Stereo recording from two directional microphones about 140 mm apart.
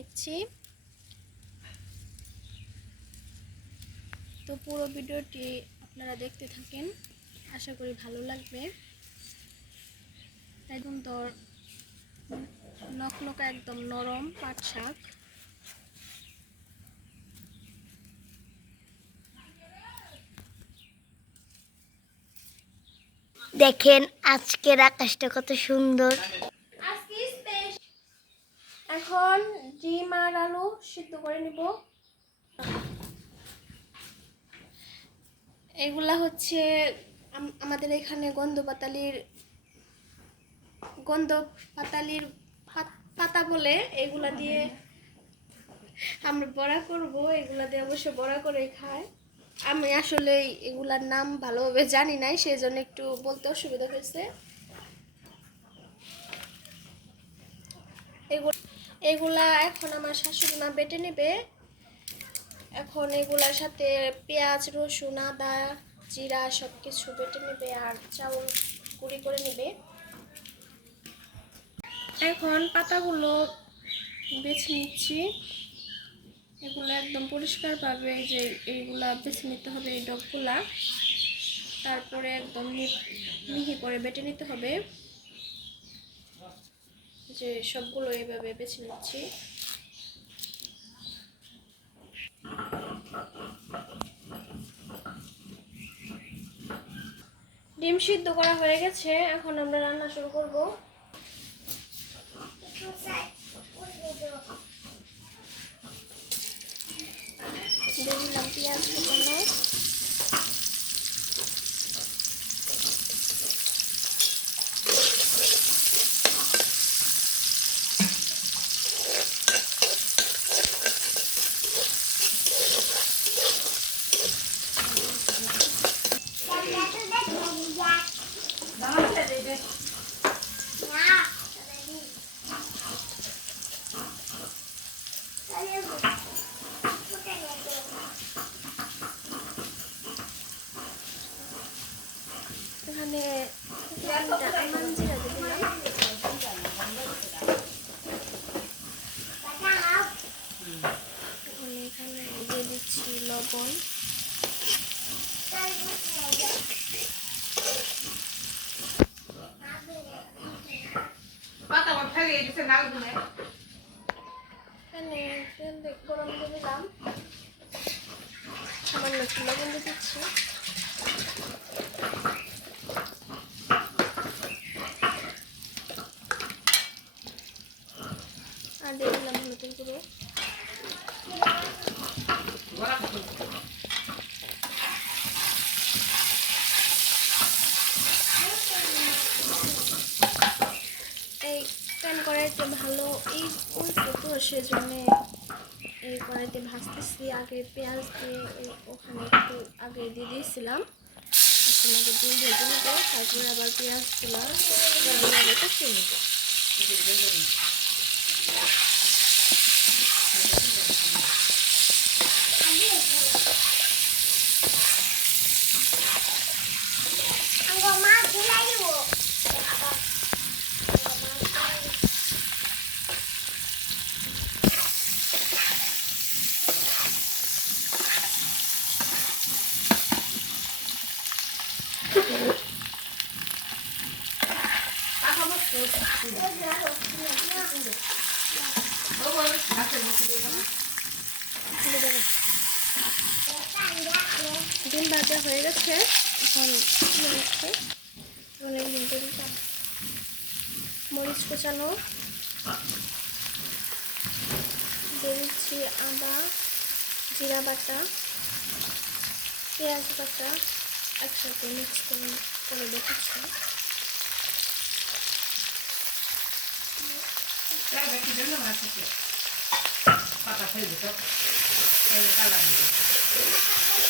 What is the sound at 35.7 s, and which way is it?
Speech, 90° right.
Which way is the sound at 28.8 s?
20° left (ahead or behind).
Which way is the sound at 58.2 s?
90° right.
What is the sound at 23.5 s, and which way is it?
A woman's voice, 5° left (ahead or behind).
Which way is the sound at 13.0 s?
85° right.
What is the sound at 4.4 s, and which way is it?
Speech, 75° right (ahead or behind).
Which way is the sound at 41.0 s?
85° right.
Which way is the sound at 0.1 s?
70° right (ahead or behind).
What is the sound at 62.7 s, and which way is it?
A child's voice, 75° right (ahead or behind).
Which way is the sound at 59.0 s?
90° right.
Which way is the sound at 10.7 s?
90° right.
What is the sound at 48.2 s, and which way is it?
A child's voice, 90° right.